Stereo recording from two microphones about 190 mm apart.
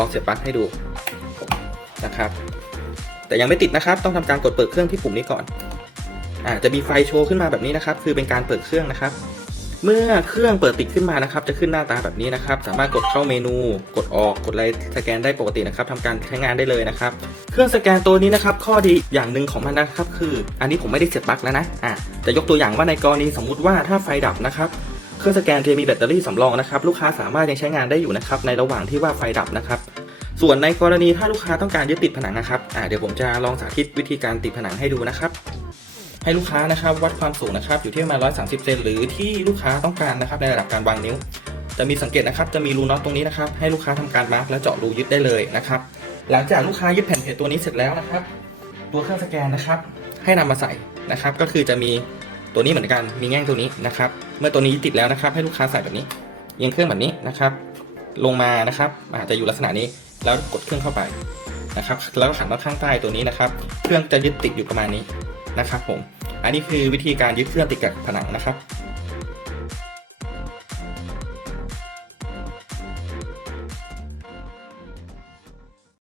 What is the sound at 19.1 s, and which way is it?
Speech, centre (ahead or behind).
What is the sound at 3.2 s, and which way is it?
Speech, centre (ahead or behind).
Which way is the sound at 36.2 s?
35° right (ahead or behind).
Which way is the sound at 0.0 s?
Centre (ahead or behind).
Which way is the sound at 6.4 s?
Centre (ahead or behind).